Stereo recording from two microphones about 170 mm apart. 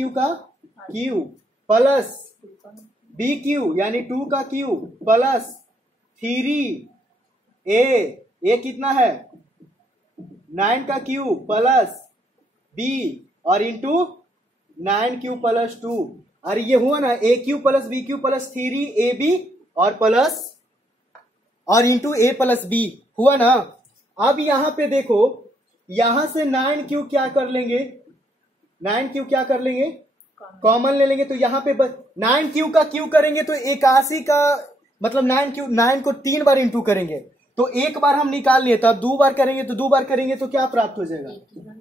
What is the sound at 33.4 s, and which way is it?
A woman's voice, 20° left (ahead or behind).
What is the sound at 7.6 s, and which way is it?
Speech, 45° right (ahead or behind).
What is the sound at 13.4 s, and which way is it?
Speech, 45° right (ahead or behind).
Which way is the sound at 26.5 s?
40° right (ahead or behind).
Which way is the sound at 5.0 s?
50° right (ahead or behind).